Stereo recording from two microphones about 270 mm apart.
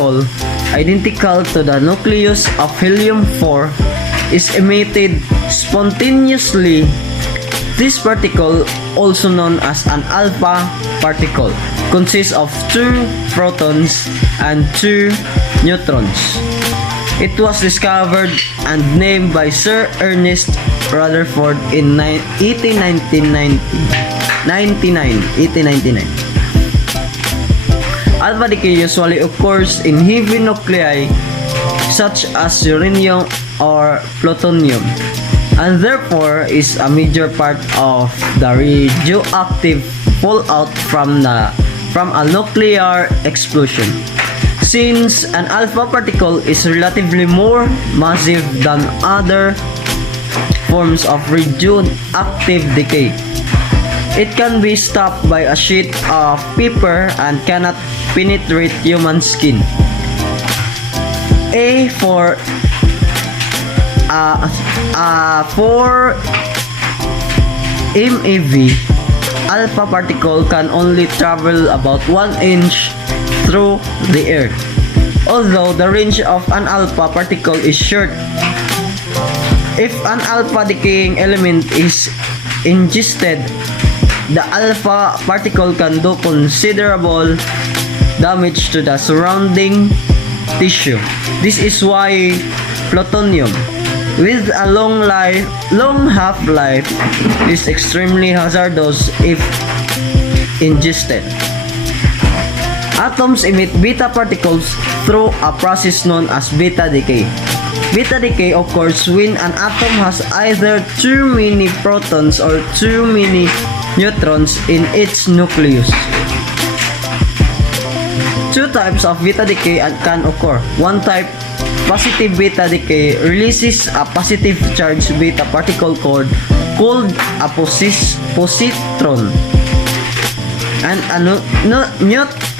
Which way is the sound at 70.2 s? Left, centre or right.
Left.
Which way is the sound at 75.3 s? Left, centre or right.
Left.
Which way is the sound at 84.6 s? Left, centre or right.
Left.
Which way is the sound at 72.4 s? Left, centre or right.
Centre.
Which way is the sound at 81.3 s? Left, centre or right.
Centre.